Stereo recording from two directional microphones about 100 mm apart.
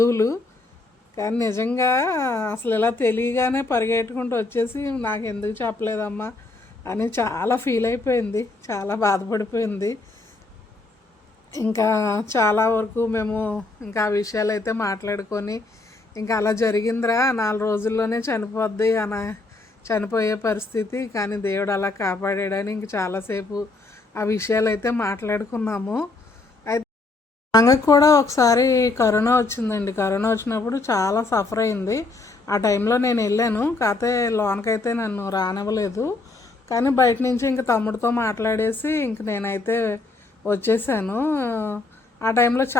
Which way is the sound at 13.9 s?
30° left (ahead or behind).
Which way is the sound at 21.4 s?
25° left (ahead or behind).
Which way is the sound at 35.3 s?
40° left (ahead or behind).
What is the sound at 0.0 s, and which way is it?
Speech, 30° left (ahead or behind).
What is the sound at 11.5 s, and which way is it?
Speech, 30° left (ahead or behind).